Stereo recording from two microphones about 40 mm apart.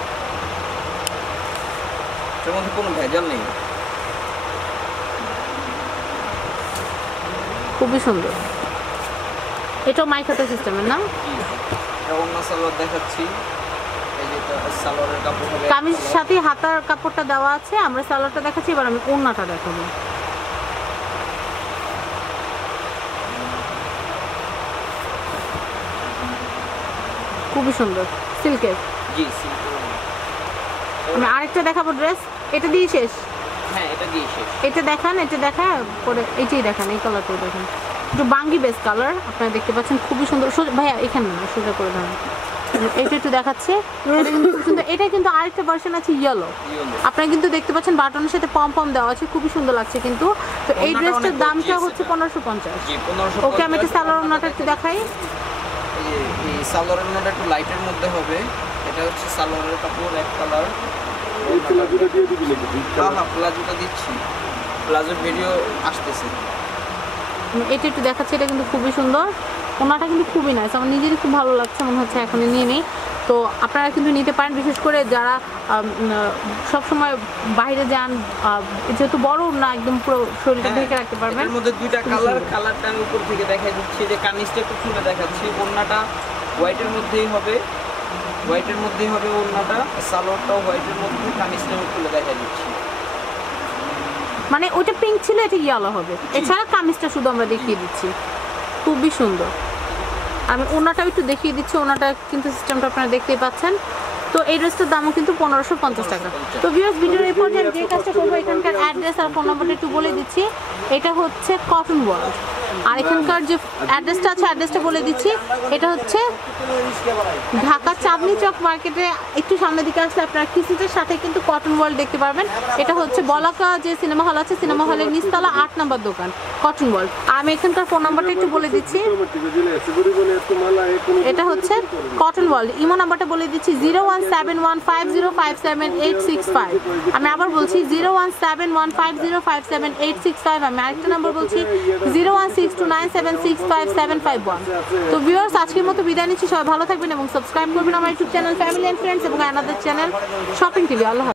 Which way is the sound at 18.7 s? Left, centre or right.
Left.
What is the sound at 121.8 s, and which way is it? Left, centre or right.
Speech, centre.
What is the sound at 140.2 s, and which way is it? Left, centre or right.
Speech, centre.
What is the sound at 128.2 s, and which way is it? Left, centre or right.
Speech, right.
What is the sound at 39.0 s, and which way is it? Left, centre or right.
Speech, centre.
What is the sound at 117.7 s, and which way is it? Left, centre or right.
Speech, centre.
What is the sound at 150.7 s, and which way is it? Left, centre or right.
Speech, centre.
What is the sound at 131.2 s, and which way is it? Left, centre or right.
A woman's voice, centre.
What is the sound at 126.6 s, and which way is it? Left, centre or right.
Speech, centre.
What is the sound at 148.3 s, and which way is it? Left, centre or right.
Speech, centre.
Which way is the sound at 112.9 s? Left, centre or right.
Centre.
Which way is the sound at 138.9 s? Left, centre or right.
Right.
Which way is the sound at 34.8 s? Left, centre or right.
Centre.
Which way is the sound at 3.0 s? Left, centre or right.
Centre.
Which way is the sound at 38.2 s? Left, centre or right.
Left.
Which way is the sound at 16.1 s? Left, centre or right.
Centre.